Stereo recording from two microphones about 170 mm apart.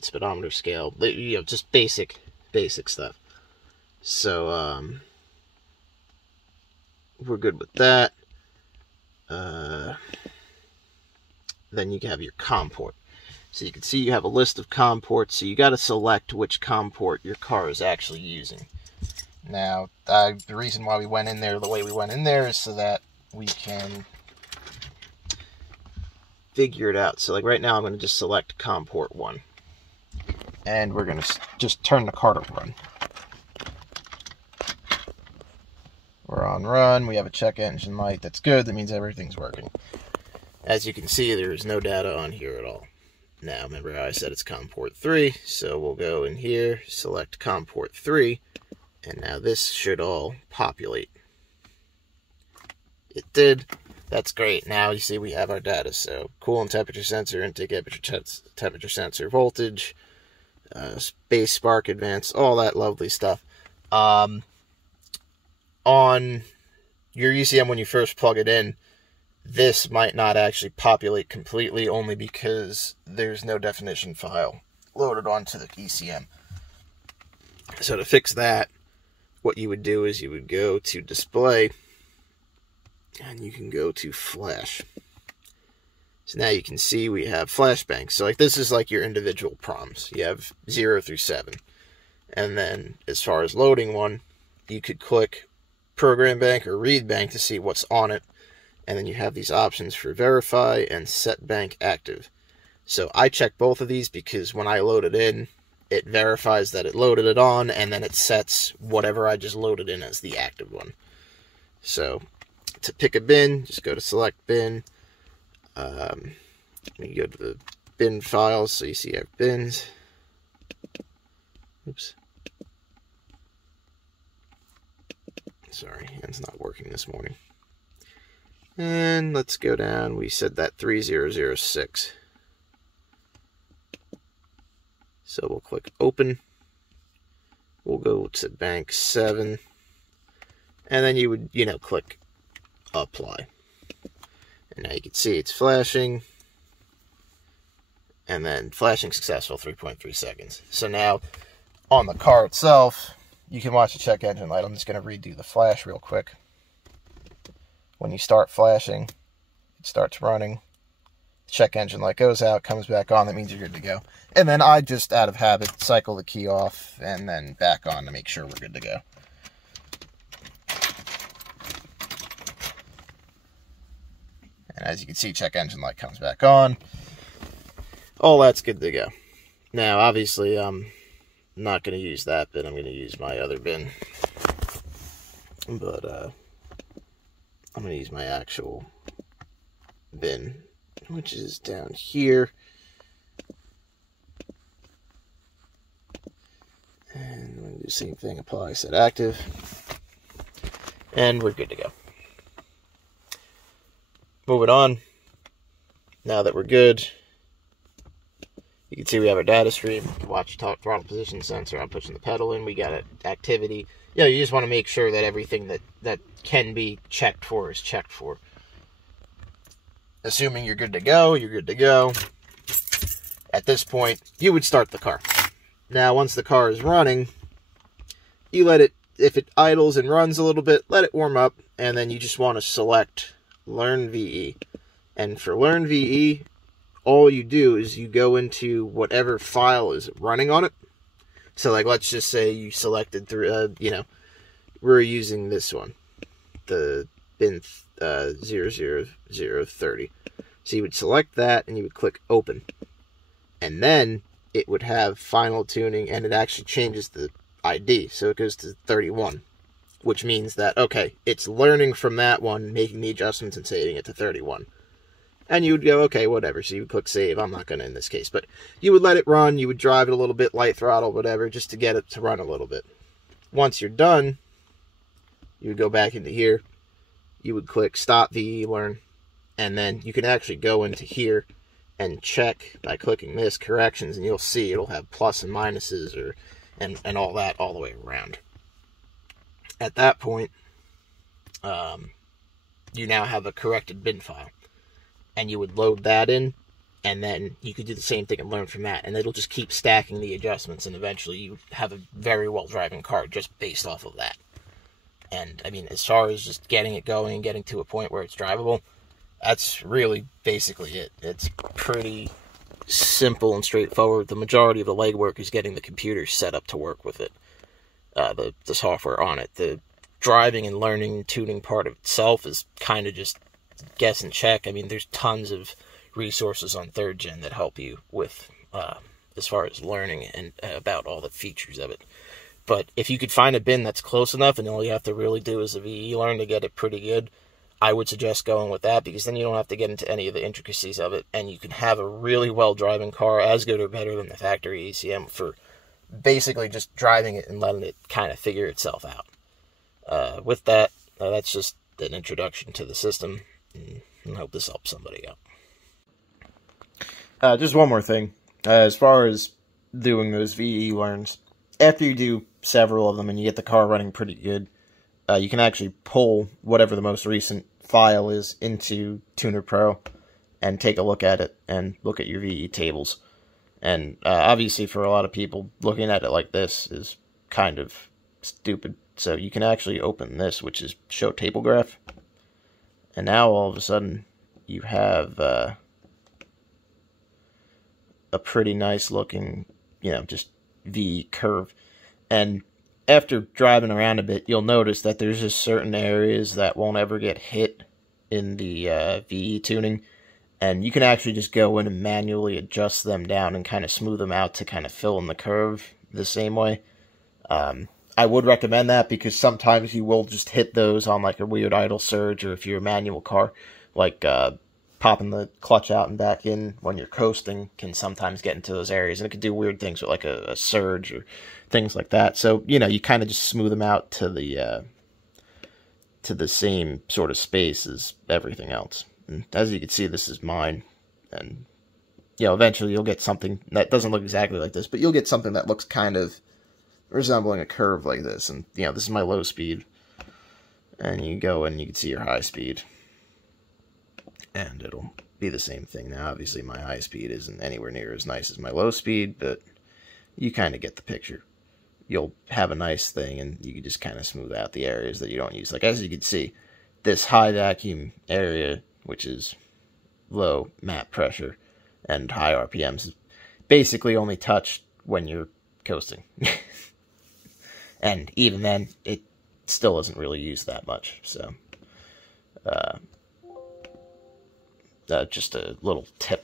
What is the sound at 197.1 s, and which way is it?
Music, 10° left (ahead or behind).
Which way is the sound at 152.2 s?
20° left (ahead or behind).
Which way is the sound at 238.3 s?
10° left (ahead or behind).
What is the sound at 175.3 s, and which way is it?
Speech, centre (ahead or behind).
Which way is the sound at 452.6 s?
10° left (ahead or behind).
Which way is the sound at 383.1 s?
10° left (ahead or behind).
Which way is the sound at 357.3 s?
10° left (ahead or behind).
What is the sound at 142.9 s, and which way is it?
Speech, 5° left (ahead or behind).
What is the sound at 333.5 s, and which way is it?
Speech, 5° left (ahead or behind).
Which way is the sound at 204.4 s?
Centre (ahead or behind).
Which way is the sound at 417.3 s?
10° left (ahead or behind).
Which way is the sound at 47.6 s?
5° right (ahead or behind).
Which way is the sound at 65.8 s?
Centre (ahead or behind).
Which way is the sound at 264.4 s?
5° left (ahead or behind).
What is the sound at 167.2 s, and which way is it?
Speech, 5° left (ahead or behind).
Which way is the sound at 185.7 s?
10° left (ahead or behind).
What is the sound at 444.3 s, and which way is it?
A man's voice, 10° left (ahead or behind).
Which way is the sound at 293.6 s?
5° left (ahead or behind).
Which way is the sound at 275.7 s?
5° left (ahead or behind).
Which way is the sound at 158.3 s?
5° right (ahead or behind).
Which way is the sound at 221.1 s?
10° left (ahead or behind).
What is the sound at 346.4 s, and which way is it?
Speech, 10° left (ahead or behind).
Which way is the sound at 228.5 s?
15° left (ahead or behind).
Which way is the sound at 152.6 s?
Centre (ahead or behind).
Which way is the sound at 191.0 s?
10° left (ahead or behind).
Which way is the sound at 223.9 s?
10° left (ahead or behind).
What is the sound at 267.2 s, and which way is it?
Speech, 5° left (ahead or behind).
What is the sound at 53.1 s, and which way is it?
Speech, centre (ahead or behind).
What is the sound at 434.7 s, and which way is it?
Speech, 25° left (ahead or behind).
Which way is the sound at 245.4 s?
5° left (ahead or behind).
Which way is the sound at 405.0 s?
5° left (ahead or behind).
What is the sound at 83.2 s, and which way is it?
Speech, centre (ahead or behind).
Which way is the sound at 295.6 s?
15° left (ahead or behind).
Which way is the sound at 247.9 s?
10° left (ahead or behind).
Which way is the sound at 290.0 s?
5° left (ahead or behind).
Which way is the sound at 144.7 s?
Centre (ahead or behind).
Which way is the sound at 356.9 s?
10° left (ahead or behind).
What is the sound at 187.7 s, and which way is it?
Speech, 10° left (ahead or behind).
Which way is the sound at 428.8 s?
10° left (ahead or behind).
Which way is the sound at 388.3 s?
10° left (ahead or behind).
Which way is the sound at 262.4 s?
5° left (ahead or behind).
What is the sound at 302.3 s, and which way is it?
Speech, centre (ahead or behind).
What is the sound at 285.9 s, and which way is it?
Speech, 5° left (ahead or behind).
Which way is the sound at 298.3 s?
15° left (ahead or behind).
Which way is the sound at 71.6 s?
Centre (ahead or behind).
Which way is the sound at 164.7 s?
5° right (ahead or behind).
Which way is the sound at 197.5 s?
5° left (ahead or behind).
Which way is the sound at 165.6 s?
15° left (ahead or behind).